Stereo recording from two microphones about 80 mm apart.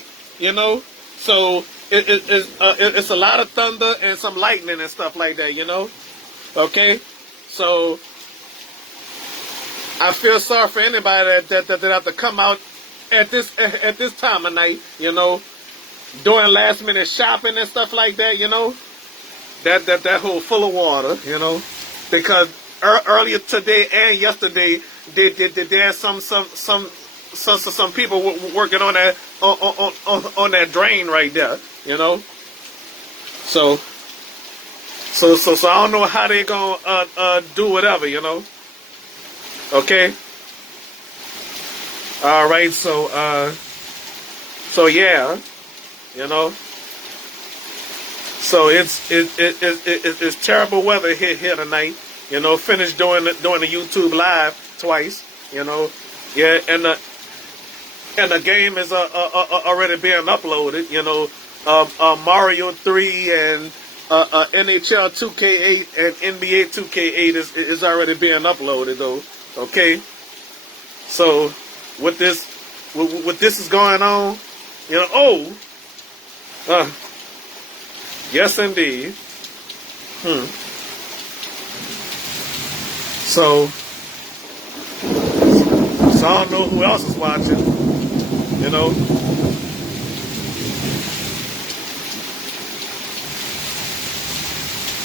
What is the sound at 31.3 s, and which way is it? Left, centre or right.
Speech, right.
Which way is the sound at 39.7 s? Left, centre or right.
Centre.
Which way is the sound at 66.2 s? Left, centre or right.
Right.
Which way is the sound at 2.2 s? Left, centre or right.
Right.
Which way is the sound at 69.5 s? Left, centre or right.
Right.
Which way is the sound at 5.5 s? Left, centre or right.
Right.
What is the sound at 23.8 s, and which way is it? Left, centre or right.
Speech, right.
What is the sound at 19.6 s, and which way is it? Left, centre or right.
Speech, centre.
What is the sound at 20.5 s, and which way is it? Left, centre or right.
Speech, right.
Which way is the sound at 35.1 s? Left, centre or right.
Right.